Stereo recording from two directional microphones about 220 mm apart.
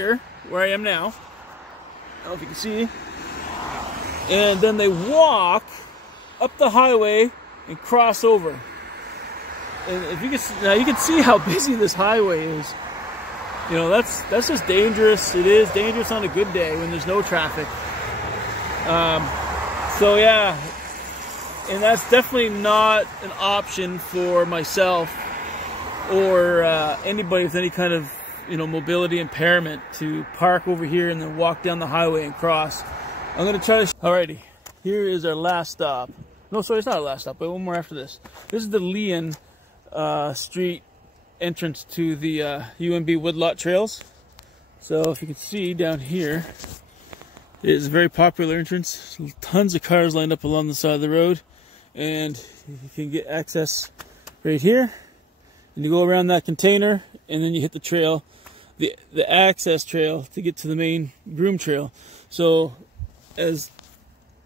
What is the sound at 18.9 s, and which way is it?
Speech, 5° right (ahead or behind).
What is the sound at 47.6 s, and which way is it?
Speech, 45° left (ahead or behind).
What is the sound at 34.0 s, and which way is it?
Speech, 10° right (ahead or behind).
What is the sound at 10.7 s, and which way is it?
Speech, centre (ahead or behind).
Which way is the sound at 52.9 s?
10° right (ahead or behind).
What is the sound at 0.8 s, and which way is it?
Speech, 20° left (ahead or behind).